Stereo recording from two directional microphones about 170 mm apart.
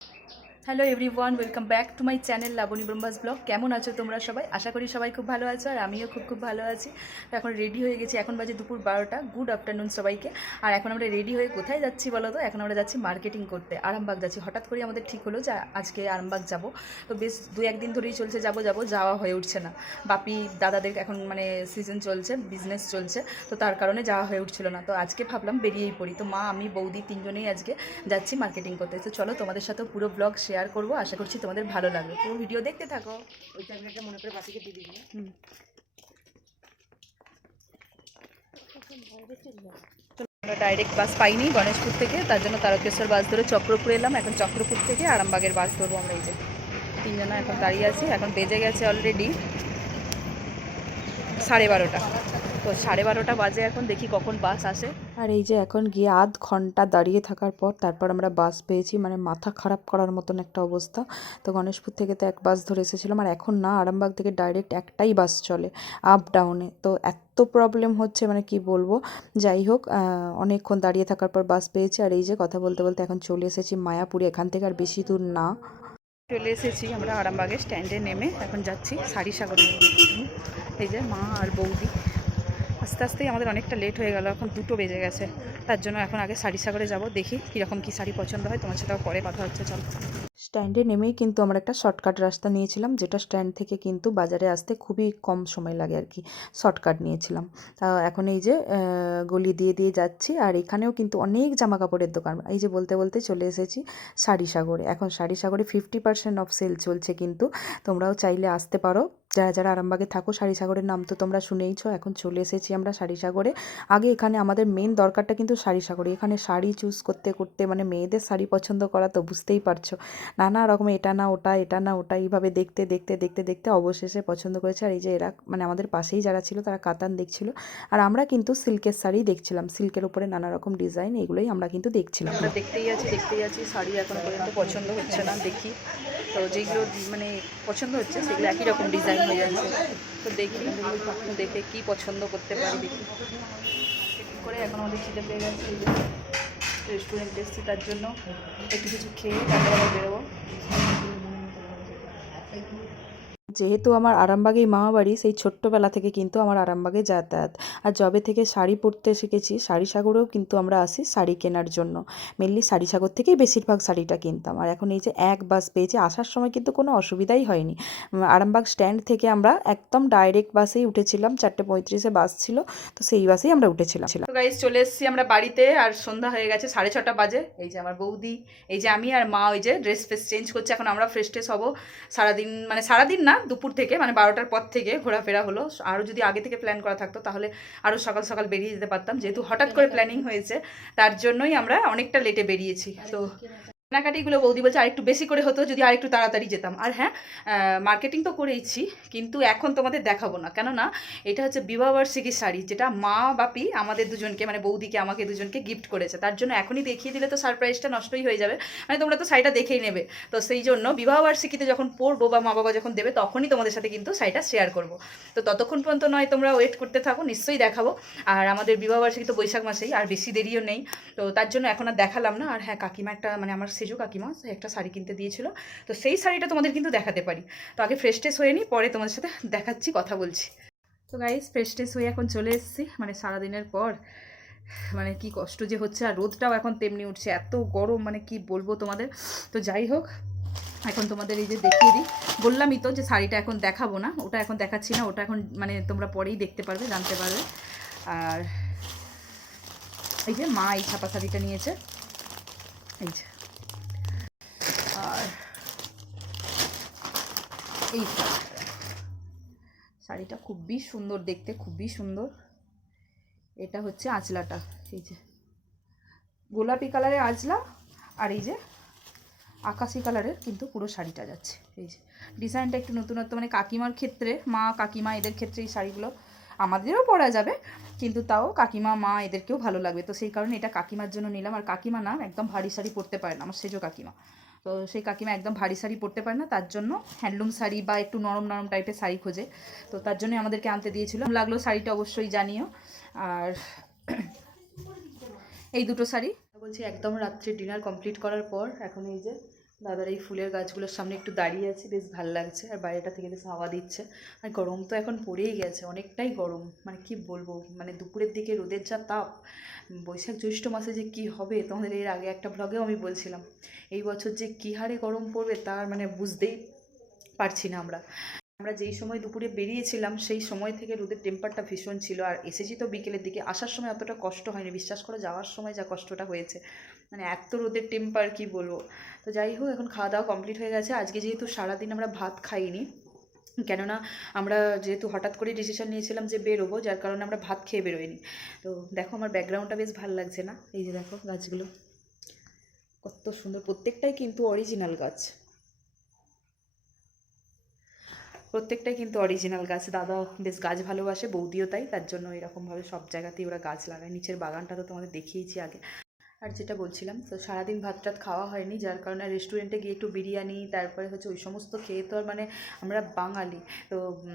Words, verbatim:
Hello everyone, welcome back to my channel Laboni Brahma's blog. কেমন আছো তোমরা সবাই? আশা করি সবাই খুব ভালো আছো, আর আমিও খুব খুব ভালো আছি। তো এখন রেডি হয়ে গেছি, এখন বাজে দুপুর বারোটা। গুড আফটারনুন সবাইকে। আর এখন আমরা রেডি হয়ে কোথায় যাচ্ছি বলো তো? এখন আমরা যাচ্ছি মার্কেটিং করতে, আরামবাগ যাচ্ছি। হঠাৎ করে আমাদের ঠিক হলো যে আজকে আরামবাগ যাব। তো বেশ দু একদিন ধরেই চলছে যাবো যাবো, যাওয়া হয়ে উঠছে না। বাপি দাদাদের এখন মানে সিজন চলছে, বিজনেস চলছে, তো তার কারণে যাওয়া হয়ে উঠছিল না। তো আজকে ভাবলাম বেরিয়েই পড়ি। তো মা, আমি, বৌদি তিনজনেই আজকে যাচ্ছি মার্কেটিং করতে। তো চলো তোমাদের সাথেও পুরো ব্লগ শেয়ার করবো, আশা করছি তোমাদের ভালো লাগবে। পুরো ভিডিও দেখতে থাকো। ওই চাবিটা মনে করে বাকিকে দিয়ে দিবি। হুম, আমরা ডাইরেক্ট বাস পাইনি গণেশপুর থেকে, তার জন্য তারকেশ্বর বাস ধরে চক্রপুর এলাম। এখন চক্রপুর থেকে আরামবাগের বাস ধরবো আমরা। এই যে তিনজনা এখন দাঁড়িয়ে আছি। এখন বেজে গেছে অলরেডি সাড়ে বারোটা। তো সাড়ে বারোটা বাজে, এখন দেখি কখন বাস আসে। আর এই যে এখন গিয়ে আধ ঘন্টা দাঁড়িয়ে থাকার পর তারপর আমরা বাস পেয়েছি। মানে মাথা খারাপ করার মতন একটা অবস্থা। তো গণেশপুর থেকে তো এক বাস ধরে এসেছিলাম, আর এখন না, আরামবাগ থেকে ডাইরেক্ট একটাই বাস চলে আপ ডাউনে। তো এত প্রবলেম হচ্ছে মানে কি বলবো। যাই হোক, অনেকক্ষণ দাঁড়িয়ে থাকার পর বাস পেয়েছি। আর এই যে কথা বলতে বলতে এখন চলে এসেছি মায়াপুরে। এখান থেকে আর বেশি দূর না। চলে এসেছি আমরা আরামবাগের স্ট্যান্ডে নেমে এখন যাচ্ছি সারিসাগর। এই যে মা আর বৌদি। আস্তে আস্তেই আমাদের অনেকটা লেট হয়ে গেল, এখন দুটো বেজে গেছে। তার জন্য এখন আগে সারিসাগরে যাব, দেখি কীরকম কী শাড়ি পছন্দ হয়। তোমার সাথেও পরে কথা হচ্ছে, চলো। স্ট্যান্ডে নেমেই কিন্তু আমরা একটা শর্টকাট রাস্তা নিয়েছিলাম, যেটা স্ট্যান্ড থেকে কিন্তু বাজারে আসতে খুবই কম সময় লাগে আর কি। শর্টকাট নিয়েছিলাম। তা এখন এই যে গলি দিয়ে দিয়ে যাচ্ছি। আর এখানেও কিন্তু অনেক জামা কাপড়ের দোকান। এই যে বলতে বলতে চলে এসেছি সারিসাগরে। এখন সারিসাগরে ফিফটি পার্সেন্ট অফ সেল চলছে, কিন্তু তোমরাও চাইলে আসতে পারো। যারা যারা আরামবাগে থাকো, সারিসাগরের নাম তো তোমরা শুনেইছো। এখন চলে এসেছি আমরা সারিসাগরে। আগে এখানে আমাদের মেন দরকারটা কিন্তু সারিসাগরে। এখানে শাড়ি চুজ করতে করতে মানে মেয়েদের শাড়ি পছন্দ করা তো বুঝতেই পারছো, নানা রকম এটা না ওটা এটা না ওটা এইভাবে দেখতে দেখতে দেখতে দেখতে অবশেষে পছন্দ করেছে। আর এই যে এরা মানে আমাদের পাশেই যারা ছিল তারা কাতান দেখছিল, আর আমরা কিন্তু সিল্কের শাড়ি দেখছিলাম। সিল্কের উপরে নানা রকম ডিজাইন, এগুলোই আমরা কিন্তু দেখছিলাম। আমরা দেখতেই আছি দেখতেই আছি শাড়ি এখনো পর্যন্ত পছন্দ হচ্ছে না। দেখি তো যেগুলো মানে পছন্দ হচ্ছে সেগুলো একই রকম ডিজাইন হয়ে যাচ্ছে। তো দেখি দেখে কি পছন্দ করতে পারি দেখি করে। এখন আমাদের খিদে পেয়ে গেছে, রেস্টুরেন্ট এসেছি, তার জন্য একটু কিছু খেয়ে তারপর বেরোবো। যেহেতু আমার আরামবাগেই মামাবাড়ি, সেই ছোট্টবেলা থেকে কিন্তু আমার আরামবাগে যাতায়াত। আর যবে থেকে শাড়ি পরতে শিখেছি, সারিসাগরেও কিন্তু আমরা আসি শাড়ি কেনার জন্য। মেনলি সারিসাগর থেকেই বেশিরভাগ শাড়িটা কিনতাম। আর এখন এই যে এক বাস পেয়েছি, আসার সময় কিন্তু কোনো অসুবিধাই হয়নি। আরামবাগ স্ট্যান্ড থেকে আমরা একদম ডাইরেক্ট বাসেই উঠেছিলাম। চারটে পঁয়ত্রিশে বাস ছিল, তো সেই বাসেই আমরা উঠেছিলাম। তো গাইস চলে এসেছি আমরা বাড়িতে, আর সন্ধ্যা হয়ে গেছে, সাড়ে ছটা বাজে। এই যে আমার বৌদি, এই যে আমি আর মা ওই যে ড্রেস ফ্রেস চেঞ্জ করছে। এখন আমরা ফ্রেশ ট্রেশ হবো। সারাদিন মানে সারাদিন না, দুপুর থেকে মানে বারোটার পর থেকে ঘোরাফেরা হলো। আরও যদি আগে থেকে প্ল্যান করা থাকতো তাহলে আরও সকাল সকাল বেরিয়ে যেতে পারতাম। যেহেতু হঠাৎ করে প্ল্যানিং হয়েছে, তার জন্যই আমরা অনেকটা লেটে বেরিয়েছি। তো কেনাকাটিগুলো বৌদি বলছে আর একটু বেশি করে হতো যদি আর একটু তাড়াতাড়ি যেতাম। আর হ্যাঁ, মার্কেটিং তো করেইছি, কিন্তু এখন তোমাদের দেখাবো না, কেননা এটা হচ্ছে বিবাহবার্ষিকীর শাড়ি, যেটা মা বাপি আমাদের দুজনকে মানে বৌদিকে আমাকে দুজনকে গিফট করেছে। তার জন্য এখনই দেখিয়ে দিলে তো সারপ্রাইজটা নষ্টই হয়ে যাবে, মানে তোমরা তো শাড়িটা দেখেই নেবে। তো সেই জন্য বিবাহবার্ষিকীতে যখন পরবো বা মা বাবা যখন দেবে তখনই তোমাদের সাথে কিন্তু শাড়িটা শেয়ার করবো। তো ততক্ষণ পর্যন্ত নয় তোমরা ওয়েট করতে থাকো, নিশ্চয়ই দেখাবো। আর আমাদের বিবাহবার্ষিকী তো বৈশাখ মাসেই, আর বেশি দেরিও নেই, তো তার জন্য এখন আর দেখালাম না। আর হ্যাঁ, কাকিমা একটা মানে আমার সেজু কাকিমা একটা শাড়ি কিনতে দিয়েছিল, তো সেই শাড়িটা তোমাদের কিন্তু দেখাতে পারি। তো আগে ফ্রেশ ট্রেশ হয়ে নিই, পরে তোমাদের সাথে দেখাচ্ছি, কথা বলছি। তো গাইস, ফ্রেশ ট্রেশ হয়ে এখন চলে এসেছি, মানে সারাদিনের পর মানে কি কষ্ট যে হচ্ছে, আর রোদটাও এখন তেমনি উঠছে, এত গরম মানে কি বলবো তোমাদের। তো যাই হোক, এখন তোমাদের এই যে দেখিয়ে দিই, বললামই তো যে শাড়িটা এখন দেখাবো না, ওটা এখন দেখাচ্ছি না, ওটা এখন মানে তোমরা পরেই দেখতে পারবে, জানতে পারবে। আর এই যে মা এই ছাপা শাড়িটা নিয়েছে, এই যে, আর এই শাড়িটা খুবই সুন্দর দেখতে, খুবই সুন্দর। এটা হচ্ছে আঁচলাটা, এই যে গোলাপি কালারের আঁচলা, আর এই যে আকাশি কালারের কিন্তু পুরো শাড়িটা যাচ্ছে। এই যে ডিজাইনটা একটু নতুনত্ব, মানে কাকিমার ক্ষেত্রে, মা কাকিমা এদের ক্ষেত্রে এই শাড়িগুলো আমাদেরও পরা যাবে, কিন্তু তাও কাকিমা মা এদেরকেও ভালো লাগবে। তো সেই কারণে এটা কাকিমার জন্য নিলাম। আর কাকিমা না একদম ভারী শাড়ি পরতে পারে না, আমার সেজো কাকিমা, তো সেই কাকিমা একদম ভারী শাড়ি পরতে পারে না, তার জন্য হ্যান্ডলুম শাড়ি বা একটু নরম নরম টাইপের শাড়ি খোঁজে, তো তার জন্যই আমাদেরকে আনতে দিয়েছিল। লাগলো শাড়িটা অবশ্যই জানিও। আর এই দুটো শাড়ি বলছি, একদম রাত্রে ডিনার কমপ্লিট করার পর এখন এই যে দাদার এই ফুলের গাছগুলোর সামনে একটু দাঁড়িয়ে আছি, বেশ ভালো লাগছে। আর বাইরেটা থেকে বেশ হাওয়া দিচ্ছে, আর গরম তো এখন পড়েই গেছে, অনেকটাই গরম, মানে কি বলবো, মানে দুপুরের দিকে রোদের যা তাপ, বৈশাখ জ্যৈষ্ঠ মাসে যে কি হবে, তোমাদের এর আগে একটা ব্লগেও আমি বলছিলাম এই বছর যে কী হারে গরম পড়বে তার মানে বুঝতেই পারছি না। আমরা আমরা যেই সময় দুপুরে বেরিয়েছিলাম সেই সময় থেকে রোদের টেম্পারটা ভীষণ ছিল, আর এসেছি তো বিকেলের দিকে, আসার সময় অতটা কষ্ট হয়নি, বিশ্বাস করো, যাওয়ার সময় যা কষ্টটা হয়েছে, মানে এত রোদের টেম্পার কি বলবো। তো যাই হোক, এখন খাওয়া দাওয়া কমপ্লিট হয়ে গেছে। আজকে যেহেতু সারাদিন আমরা ভাত খাইনি, কেননা আমরা যেহেতু হঠাৎ করে ডিসিশন নিয়েছিলাম যে বেরোবো, যার কারণে আমরা ভাত খেয়ে বেরোইনি। তো দেখো আমার ব্যাকগ্রাউন্ডটা বেশ ভালো লাগছে না, এই যে দেখো গাছগুলো কত সুন্দর, প্রত্যেকটাই কিন্তু অরিজিনাল গাছ, প্রত্যেকটাই কিন্তু অরিজিনাল গাছ। দাদা বেশ গাছ ভালোবাসে, বৌদিও তাই, তার জন্য এরকমভাবে সব জায়গাতেই ওরা গাছ লাগায়। নিচের বাগানটা তো তোমাদের দেখিয়েছি আগে। আর যেটা বলছিলাম, তো সারাদিন ভাত টাত খাওয়া হয়নি, যার কারণে রেস্টুরেন্টে গিয়ে একটু বিরিয়ানি, তারপরে হচ্ছে ওই সমস্ত খেয়ে তো আর মানে আমরা বাঙালি তো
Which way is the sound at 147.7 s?
5° right (ahead or behind).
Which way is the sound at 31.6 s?
10° right (ahead or behind).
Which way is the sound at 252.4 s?
5° left (ahead or behind).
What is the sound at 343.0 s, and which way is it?
A woman's voice, 40° left (ahead or behind).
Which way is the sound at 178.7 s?
5° right (ahead or behind).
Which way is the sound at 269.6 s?
Centre (ahead or behind).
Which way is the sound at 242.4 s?
Centre (ahead or behind).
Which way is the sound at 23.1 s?
15° right (ahead or behind).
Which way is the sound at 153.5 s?
30° left (ahead or behind).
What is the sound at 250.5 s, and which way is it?
Speech, 5° left (ahead or behind).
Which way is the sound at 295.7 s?
Centre (ahead or behind).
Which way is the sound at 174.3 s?
5° right (ahead or behind).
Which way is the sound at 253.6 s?
10° right (ahead or behind).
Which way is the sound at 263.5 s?
Centre (ahead or behind).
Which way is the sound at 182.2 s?
Centre (ahead or behind).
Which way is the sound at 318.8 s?
15° right (ahead or behind).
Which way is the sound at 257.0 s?
15° right (ahead or behind).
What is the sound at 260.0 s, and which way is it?
Speech, 5° right (ahead or behind).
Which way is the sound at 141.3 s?
Centre (ahead or behind).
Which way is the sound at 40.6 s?
10° right (ahead or behind).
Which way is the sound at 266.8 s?
Centre (ahead or behind).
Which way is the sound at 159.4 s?
35° left (ahead or behind).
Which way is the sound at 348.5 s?
5° right (ahead or behind).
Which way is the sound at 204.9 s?
Centre (ahead or behind).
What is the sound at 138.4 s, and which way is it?
Speech, 5° right (ahead or behind).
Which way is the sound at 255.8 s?
35° right (ahead or behind).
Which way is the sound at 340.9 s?
25° left (ahead or behind).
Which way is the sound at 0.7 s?
10° right (ahead or behind).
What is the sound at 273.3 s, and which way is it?
A woman's voice, centre (ahead or behind).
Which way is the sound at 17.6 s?
15° right (ahead or behind).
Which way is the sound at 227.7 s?
5° right (ahead or behind).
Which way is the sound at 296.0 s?
Centre (ahead or behind).